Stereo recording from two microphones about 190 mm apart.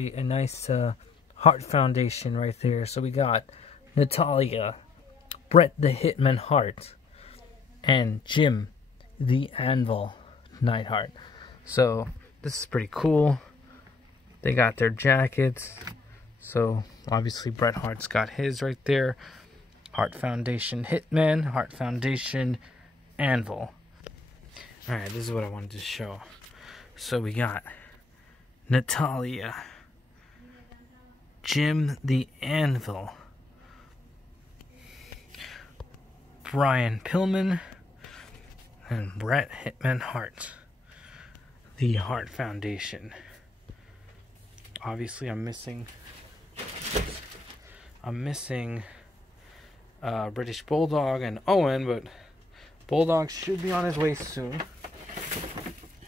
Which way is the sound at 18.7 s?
Centre (ahead or behind).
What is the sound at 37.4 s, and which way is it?
Speech, 5° right (ahead or behind).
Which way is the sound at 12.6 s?
5° left (ahead or behind).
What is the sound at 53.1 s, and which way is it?
Speech, 15° right (ahead or behind).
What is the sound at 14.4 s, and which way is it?
Speech, 15° left (ahead or behind).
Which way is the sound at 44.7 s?
Centre (ahead or behind).